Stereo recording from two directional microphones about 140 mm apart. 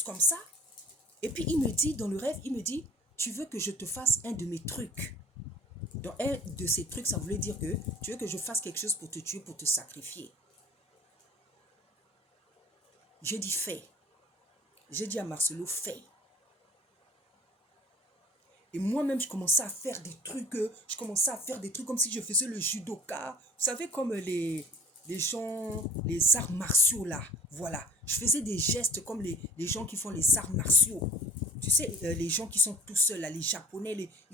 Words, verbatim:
comme ça. Et puis il me dit, dans le rêve, il me dit, tu veux que je te fasse un de mes trucs. Dans un de ces trucs, ça voulait dire que tu veux que je fasse quelque chose pour te tuer, pour te sacrifier. J'ai dit fais. J'ai dit à Marcelo, fais. Et moi-même, je commençais à faire des trucs, je commençais à faire des trucs comme si je faisais le judoka. Vous savez, comme les, les gens, les arts martiaux là. Voilà. Je faisais des gestes comme les, les gens qui font les arts martiaux. Tu sais, euh, les gens qui sont tout seuls, là, les Japonais, les,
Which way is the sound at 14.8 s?
15° left (ahead or behind).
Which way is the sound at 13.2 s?
15° left (ahead or behind).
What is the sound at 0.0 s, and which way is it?
A woman's voice, 15° left (ahead or behind).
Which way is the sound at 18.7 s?
10° left (ahead or behind).